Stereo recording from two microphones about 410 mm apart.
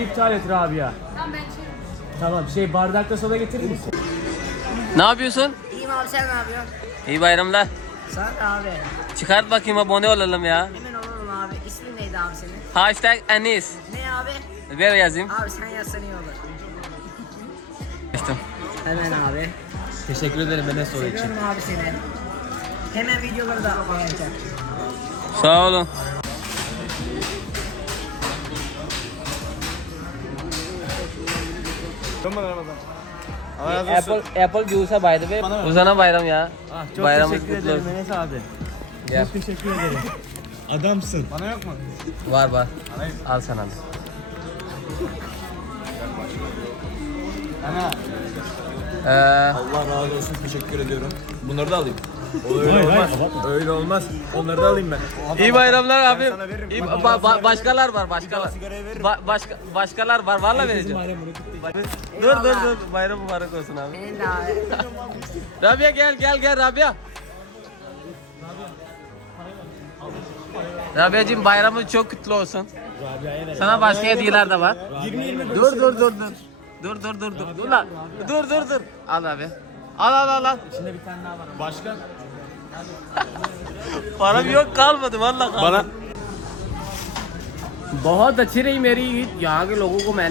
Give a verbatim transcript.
İptal et Rabia. Tamam ben şey. Tamam şey bardakta soda getirir misin? Ne yapıyorsun? İyiyim abi, sen ne yapıyorsun? İyi bayramlar. Sağ ol abi. Çıkart bakayım, abone olalım ya. Hemen olalım abi. İsmin neydi abi senin? Hashtag Enis. Ne abi? Ver yazayım. Abi sen yazsan iyi olur. Geçtim. Hemen abi. Teşekkür ederim Enes oğlu için. Seviyorum abi seni. Hemen videoları da beğeneceğim. Sağ olun. Apple Apple juice by the way. Uzana bayram ya. Ah, çok Bayramımız teşekkür ederim Enes abi. Gel. Çok teşekkür ederim. Adamsın. Bana yok mu? Var var. Al sana. Ana. Ee, Allah razı olsun, teşekkür ediyorum. Bunları da alayım. Öyle hayır, olmaz. Hayır. Öyle olmaz. Onları da alayım ben. İyi bayramlar abi. İyi, ba ba başkalar var, başkalar. Ba başka başkalar var, vallahi vereceğim. Dur dur dur. Bayram mübarek olsun abi. Benim de abi. Rabia gel gel gel Rabia. Rabia'cığım bayramın çok kutlu olsun. Sana başka hediyeler de var. Dur dur dur dur. Dur dur dur dur. Dur lan. Dur dur dur. Al abi. Al al al al. İçinde bir tane daha var. Başka? Param yok, kalmadı vallahi kalmadı. Bana बहुत अच्छी रही मेरी ईद यहाँ के लोगों को मैंने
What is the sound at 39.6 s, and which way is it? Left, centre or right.
Speech, centre.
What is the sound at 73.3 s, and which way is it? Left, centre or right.
A man's voice, centre.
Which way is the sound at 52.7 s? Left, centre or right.
Centre.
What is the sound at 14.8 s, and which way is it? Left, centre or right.
Speech, centre.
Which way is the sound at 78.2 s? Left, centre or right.
Centre.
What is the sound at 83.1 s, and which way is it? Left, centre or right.
Speech, centre.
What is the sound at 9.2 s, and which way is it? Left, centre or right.
Speech, centre.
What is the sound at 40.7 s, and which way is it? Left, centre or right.
Speech, centre.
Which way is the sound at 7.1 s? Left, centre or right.
Centre.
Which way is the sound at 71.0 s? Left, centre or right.
Centre.